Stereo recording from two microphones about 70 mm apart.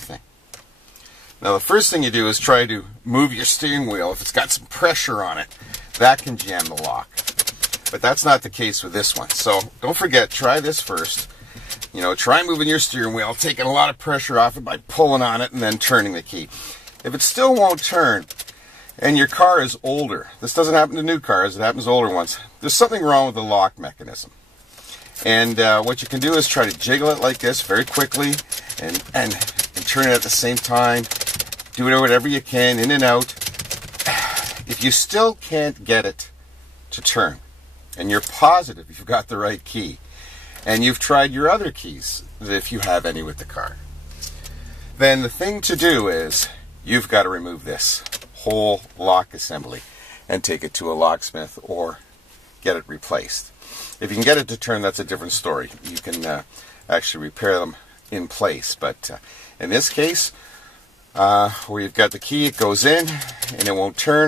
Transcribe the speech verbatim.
thing. Now the first thing you do is try to move your steering wheel. If it's got some pressure on it, that can jam the lock. But that's not the case with this one. So don't forget, try this first. You know, try moving your steering wheel, taking a lot of pressure off it by pulling on it and then turning the key. If it still won't turn, and your car is older, this doesn't happen to new cars, it happens to older ones, there's something wrong with the lock mechanism. And uh, what you can do is try to jiggle it like this very quickly and, and, and turn it at the same time. Do it whatever you can, in and out. If you still can't get it to turn, and you're positive you've got the right key, and you've tried your other keys, if you have any with the car, then the thing to do is you've got to remove this whole lock assembly and take it to a locksmith or get it replaced. If you can get it to turn, that's a different story. You can uh, actually repair them in place. But uh, in this case, uh, where you've got the key, it goes in and it won't turn.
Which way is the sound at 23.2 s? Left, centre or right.
Left.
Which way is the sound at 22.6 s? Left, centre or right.
Centre.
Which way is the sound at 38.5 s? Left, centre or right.
Centre.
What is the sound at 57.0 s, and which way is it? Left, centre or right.
Speech, left.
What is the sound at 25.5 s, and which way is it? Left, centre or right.
Speech, left.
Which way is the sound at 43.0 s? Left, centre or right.
Left.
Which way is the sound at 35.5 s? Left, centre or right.
Left.